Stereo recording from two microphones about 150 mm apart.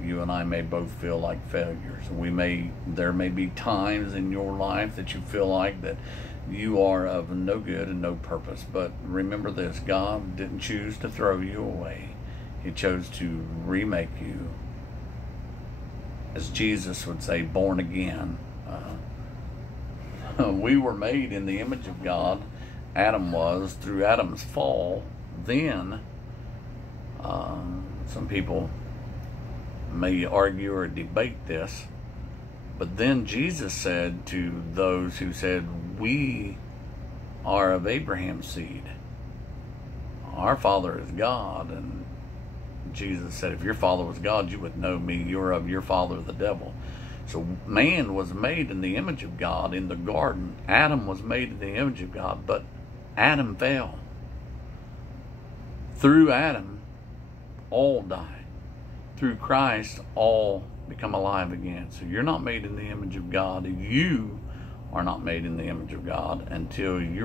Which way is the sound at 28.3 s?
10° right (ahead or behind).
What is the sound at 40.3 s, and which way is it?
Speech, 15° right (ahead or behind).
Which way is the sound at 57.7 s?
15° right (ahead or behind).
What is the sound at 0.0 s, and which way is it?
Speech, 15° right (ahead or behind).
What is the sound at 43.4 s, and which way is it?
Speech, 15° right (ahead or behind).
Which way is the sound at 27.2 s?
15° right (ahead or behind).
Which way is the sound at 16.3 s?
10° right (ahead or behind).